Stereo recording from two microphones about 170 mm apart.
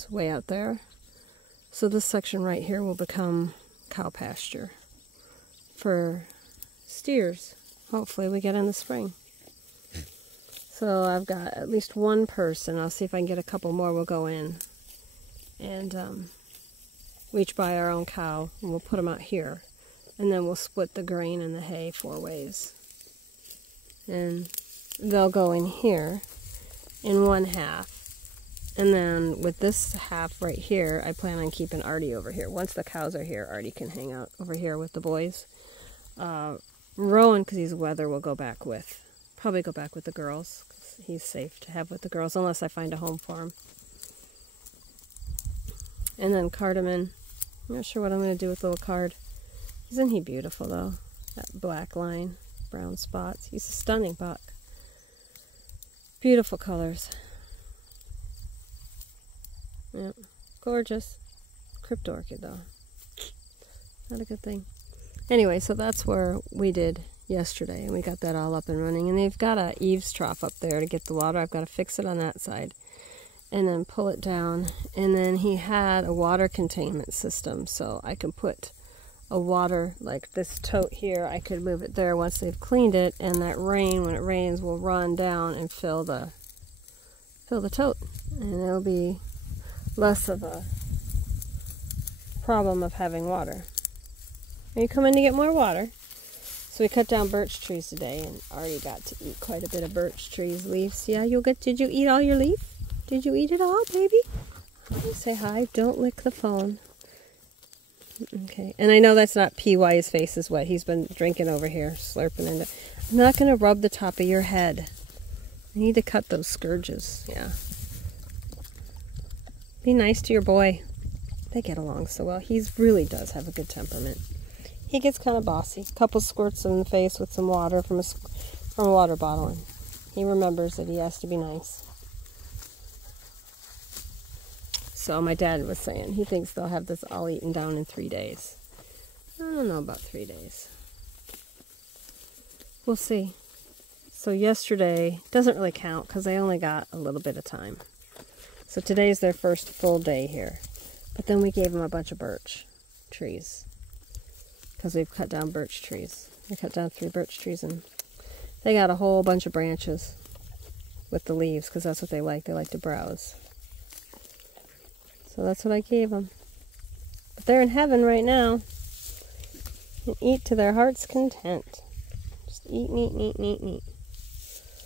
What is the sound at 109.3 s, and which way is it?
Speech, 35° right (ahead or behind).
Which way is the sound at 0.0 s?
30° right (ahead or behind).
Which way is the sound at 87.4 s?
25° right (ahead or behind).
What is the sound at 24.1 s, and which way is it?
Speech, 50° right (ahead or behind).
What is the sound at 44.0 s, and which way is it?
Clip-clop, 20° left (ahead or behind).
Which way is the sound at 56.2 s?
30° right (ahead or behind).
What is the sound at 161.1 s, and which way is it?
Speech, 35° right (ahead or behind).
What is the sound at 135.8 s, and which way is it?
Speech, 30° right (ahead or behind).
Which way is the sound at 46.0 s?
35° right (ahead or behind).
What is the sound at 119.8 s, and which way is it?
Speech, 50° right (ahead or behind).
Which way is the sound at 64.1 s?
45° right (ahead or behind).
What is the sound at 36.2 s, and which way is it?
Speech, 40° right (ahead or behind).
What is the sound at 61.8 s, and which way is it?
Speech, 30° right (ahead or behind).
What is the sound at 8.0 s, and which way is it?
Speech, 35° right (ahead or behind).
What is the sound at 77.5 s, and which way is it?
Speech, 40° right (ahead or behind).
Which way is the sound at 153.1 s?
45° right (ahead or behind).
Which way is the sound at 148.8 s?
45° right (ahead or behind).